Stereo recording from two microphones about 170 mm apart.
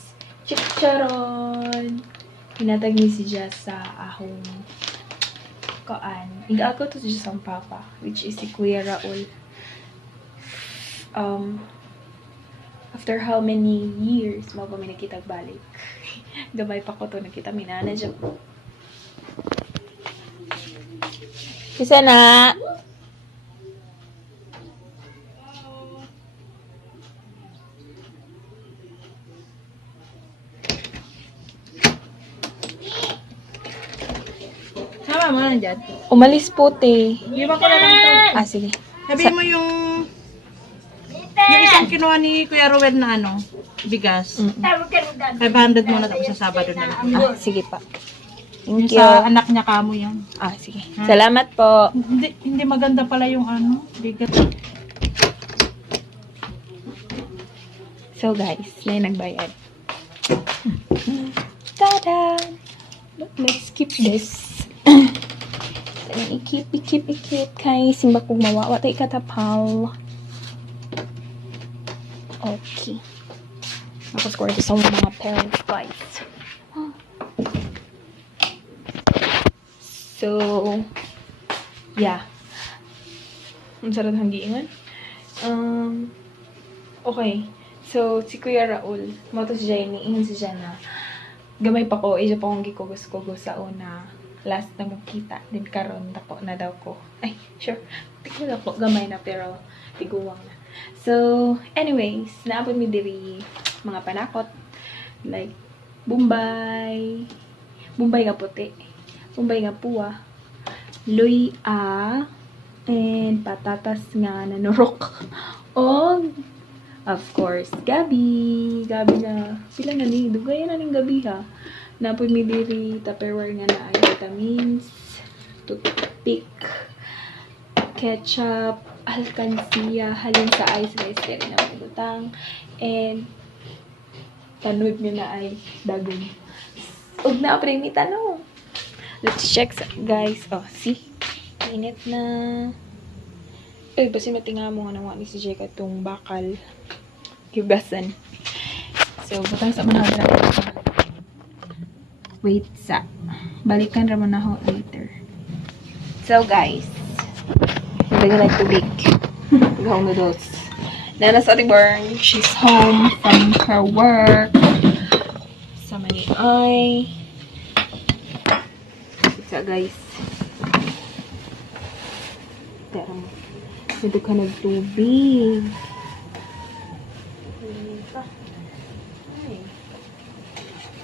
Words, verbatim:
Chicharon! Hinatag ni siya sa ahong kaan. Iga-ako to siya sa papa, which is si Kuya Raul. Um, after how many years, mo pa may nakitag balik. Gamay pa ko to, nakita minana dyan. Kisa na! Sama mo lang dyan. Umalis po, te. Di ba ko na lang ito? Ah, sige. Sabi Sa mo yung... Yung isang kinuha ni Kuya Ruel na ano, bigas. Mm -mm. five hundred muna tapos sa Sabado na lang. Ah, sige pa. Thank you. Sa anak niya kamo yan. Ah, sige. Ha? Salamat po. Hindi, hindi maganda pala yung ano, bigas. So guys, may nagbayad. Tada! Let's keep this. I-keep, i-keep, i-keep. Kay simba kong mawawa tayo katapal. Okay. Tapos ko rin sa mga parents guys. So, yeah. Ang sarap ng giingan. Um, okay. So, si Kuya Raul, mato si Jay, niingan si Jay na gamay pa ko, isa pa kong gikugos-kugos sa una. Last na magkita. Din karon dako na daw ko. Ay, sure. Tignan na po, gamay na pero tiguwang na. So, anyways, naabot mi diri mga panakot. Like, Bombay. Bombay nga puti. Bombay nga puwa. Luya. And patatas nga nanurok. O, of course, gabi. Gabi na. Sila na ni. Dugay na ning gabi ha. Naabot mi diri Tupperware nga na ay vitamins. Toothpick. Ketchup. Alkansya, halin sa ice rice kaya rin ang butang, and tanod nyo na ay dagong. Huwag na pre, may tanong. Let's check guys. Oh, see? Init na. Eh, basi matinga mo nga naman ni si Jeka itong bakal higasan. So, butang sa manahon na. Wait sa. Balikan raman ako later. So, guys. Lagyan ng tubig. Gawang noodles. Nana sa Born, she's home from her work. Sa may ay. Isa guys. Tara mo. Dito ka nagtubig.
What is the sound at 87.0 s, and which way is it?
Speech, 10° left (ahead or behind).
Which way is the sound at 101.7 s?
5° left (ahead or behind).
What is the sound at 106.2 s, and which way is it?
Speech, 5° right (ahead or behind).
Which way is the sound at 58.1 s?
5° left (ahead or behind).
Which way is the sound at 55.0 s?
65° left (ahead or behind).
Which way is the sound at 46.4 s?
10° left (ahead or behind).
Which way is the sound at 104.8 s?
10° right (ahead or behind).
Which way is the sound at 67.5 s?
35° left (ahead or behind).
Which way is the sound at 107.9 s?
15° right (ahead or behind).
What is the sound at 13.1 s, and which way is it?
Speech, 10° left (ahead or behind).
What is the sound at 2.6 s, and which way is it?
Speech, 10° left (ahead or behind).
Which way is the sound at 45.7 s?
65° left (ahead or behind).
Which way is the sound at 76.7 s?
25° right (ahead or behind).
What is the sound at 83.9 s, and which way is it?
Speech, 5° left (ahead or behind).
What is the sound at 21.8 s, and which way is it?
Speech, 20° left (ahead or behind).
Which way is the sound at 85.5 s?
15° left (ahead or behind).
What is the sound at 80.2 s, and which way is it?
Speech, 5° left (ahead or behind).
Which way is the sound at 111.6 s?
15° right (ahead or behind).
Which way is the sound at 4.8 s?
40° left (ahead or behind).